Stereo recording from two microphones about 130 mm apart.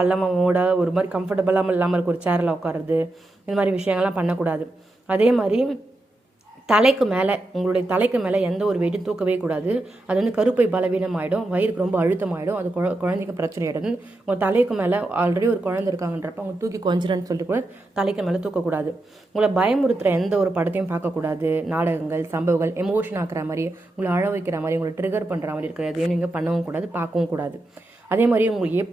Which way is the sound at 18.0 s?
5° right (ahead or behind).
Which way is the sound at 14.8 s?
15° right (ahead or behind).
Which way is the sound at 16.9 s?
35° right (ahead or behind).